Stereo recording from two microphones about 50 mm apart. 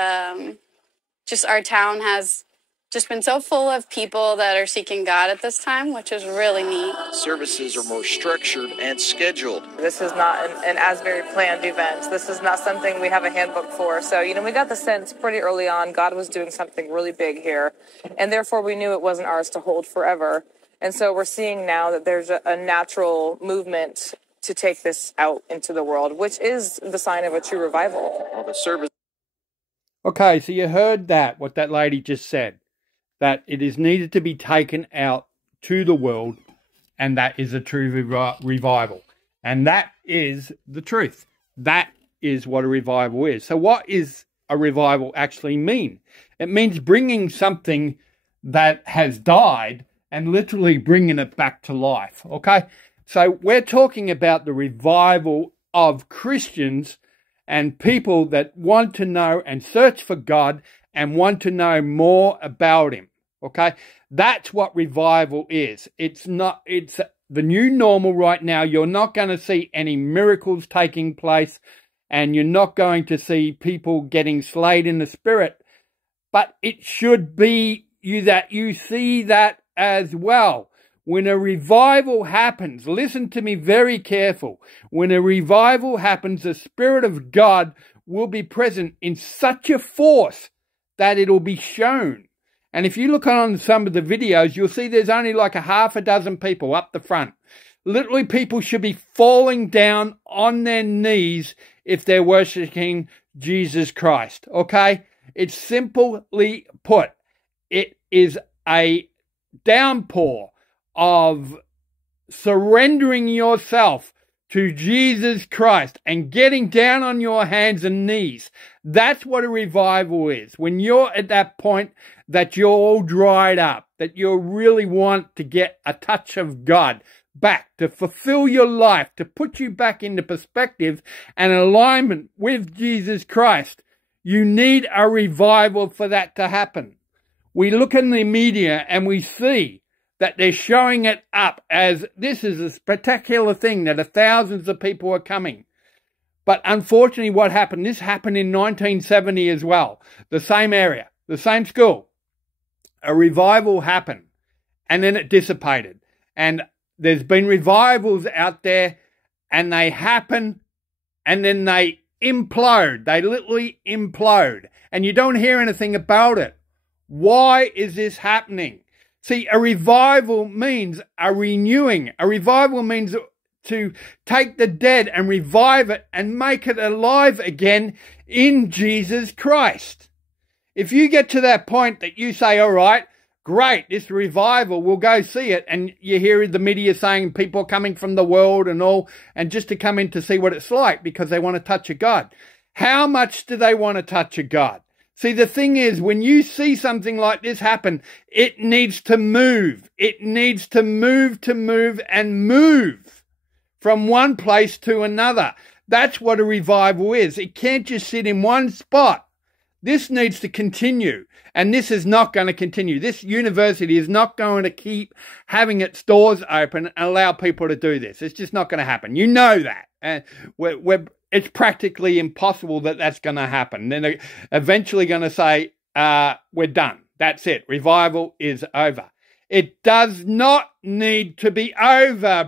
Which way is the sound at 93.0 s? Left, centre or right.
Left.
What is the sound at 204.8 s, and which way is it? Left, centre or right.
Speech, left.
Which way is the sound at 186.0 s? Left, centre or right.
Left.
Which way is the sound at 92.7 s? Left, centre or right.
Centre.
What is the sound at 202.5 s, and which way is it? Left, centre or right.
Speech, left.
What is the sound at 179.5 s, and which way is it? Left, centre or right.
Speech, centre.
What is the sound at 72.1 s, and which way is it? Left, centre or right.
Speech, left.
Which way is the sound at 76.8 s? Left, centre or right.
Left.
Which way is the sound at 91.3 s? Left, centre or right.
Left.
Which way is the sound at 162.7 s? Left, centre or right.
Left.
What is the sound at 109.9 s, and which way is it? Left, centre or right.
Speech, left.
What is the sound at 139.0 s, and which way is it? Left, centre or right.
Speech, left.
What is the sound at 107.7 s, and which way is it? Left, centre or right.
Speech, centre.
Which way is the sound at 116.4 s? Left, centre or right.
Centre.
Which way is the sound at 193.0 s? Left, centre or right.
Left.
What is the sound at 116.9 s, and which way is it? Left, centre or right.
Speech, left.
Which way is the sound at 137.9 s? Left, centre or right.
Left.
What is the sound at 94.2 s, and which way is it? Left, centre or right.
Speech, centre.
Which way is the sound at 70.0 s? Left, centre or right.
Left.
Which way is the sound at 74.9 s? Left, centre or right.
Left.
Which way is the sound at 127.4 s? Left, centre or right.
Left.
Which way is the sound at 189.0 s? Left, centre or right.
Left.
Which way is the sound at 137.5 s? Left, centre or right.
Left.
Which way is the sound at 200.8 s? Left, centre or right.
Left.